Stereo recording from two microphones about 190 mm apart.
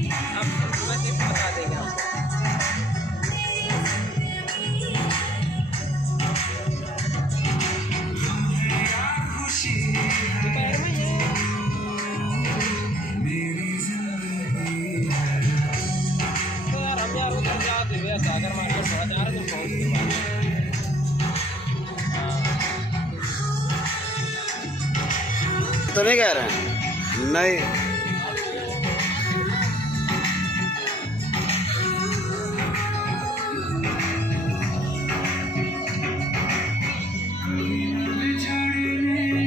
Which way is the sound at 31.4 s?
30° left (ahead or behind).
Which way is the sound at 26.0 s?
5° left (ahead or behind).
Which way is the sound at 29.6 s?
25° left (ahead or behind).